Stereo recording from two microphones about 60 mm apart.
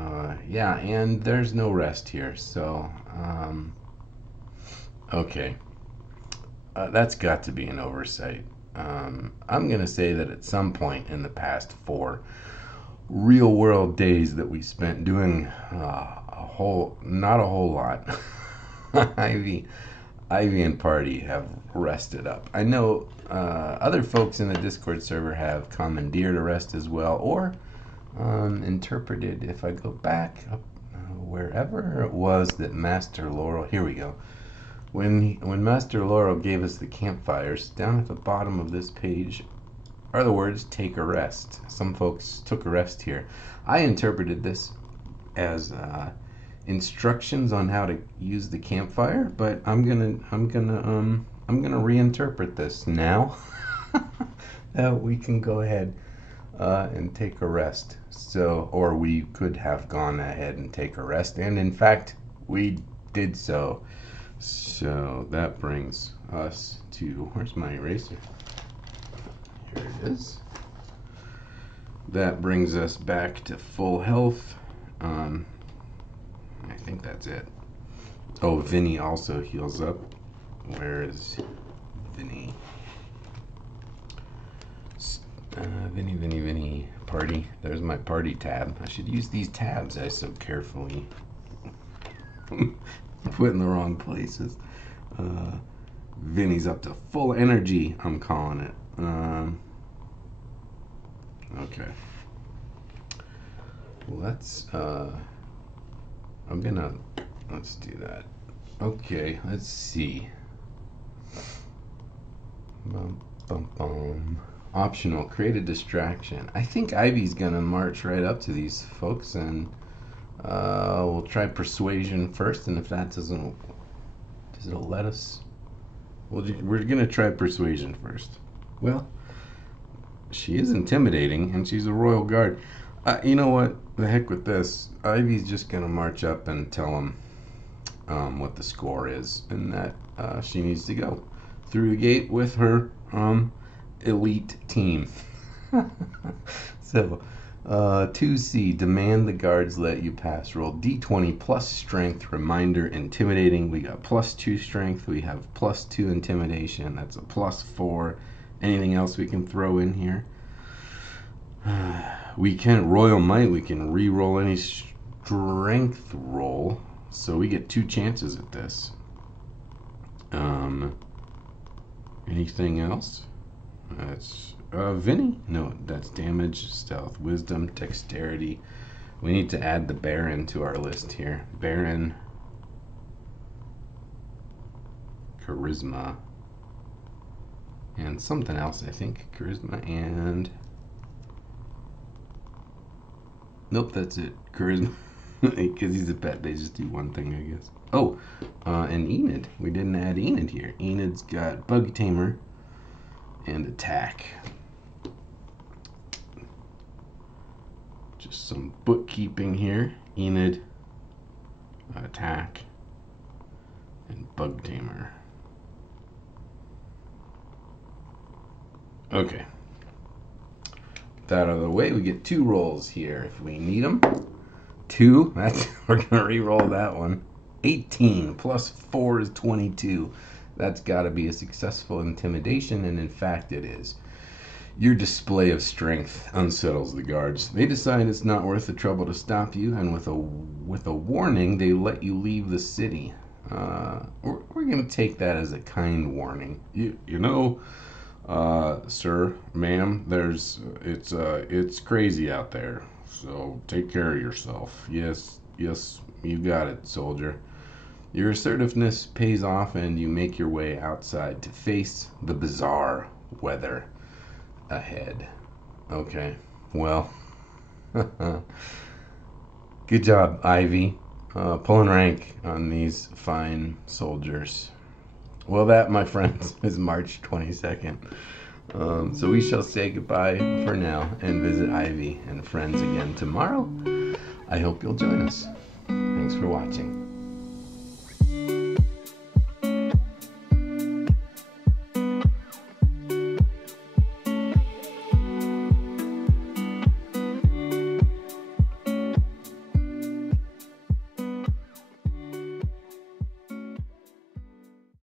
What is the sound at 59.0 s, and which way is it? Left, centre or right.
Speech, right.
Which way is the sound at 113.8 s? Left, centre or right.
Right.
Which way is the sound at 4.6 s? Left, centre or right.
Right.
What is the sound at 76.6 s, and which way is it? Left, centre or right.
Speech, right.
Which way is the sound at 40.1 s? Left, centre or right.
Right.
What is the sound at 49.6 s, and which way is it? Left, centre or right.
Speech, right.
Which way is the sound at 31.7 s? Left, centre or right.
Right.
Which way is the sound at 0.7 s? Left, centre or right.
Right.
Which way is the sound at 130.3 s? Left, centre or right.
Right.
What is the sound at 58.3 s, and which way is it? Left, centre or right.
Speech, right.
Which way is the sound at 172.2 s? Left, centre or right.
Right.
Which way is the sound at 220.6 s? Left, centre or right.
Right.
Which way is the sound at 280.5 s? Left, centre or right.
Centre.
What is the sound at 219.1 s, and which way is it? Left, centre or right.
Speech, centre.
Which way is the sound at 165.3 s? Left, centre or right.
Right.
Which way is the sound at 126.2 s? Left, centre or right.
Right.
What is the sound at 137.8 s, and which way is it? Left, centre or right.
Computer keyboard, right.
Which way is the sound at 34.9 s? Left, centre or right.
Right.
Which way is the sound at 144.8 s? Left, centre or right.
Right.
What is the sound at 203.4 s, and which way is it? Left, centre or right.
Speech, right.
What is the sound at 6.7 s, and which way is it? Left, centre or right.
Speech, right.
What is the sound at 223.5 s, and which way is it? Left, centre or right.
Speech, right.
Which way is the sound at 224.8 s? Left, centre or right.
Right.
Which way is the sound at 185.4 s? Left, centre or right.
Centre.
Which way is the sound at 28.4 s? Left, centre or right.
Right.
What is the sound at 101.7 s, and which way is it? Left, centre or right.
Speech, right.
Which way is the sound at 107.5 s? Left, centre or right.
Right.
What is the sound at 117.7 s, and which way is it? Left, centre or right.
Speech, right.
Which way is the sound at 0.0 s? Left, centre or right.
Right.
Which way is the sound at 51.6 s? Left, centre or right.
Right.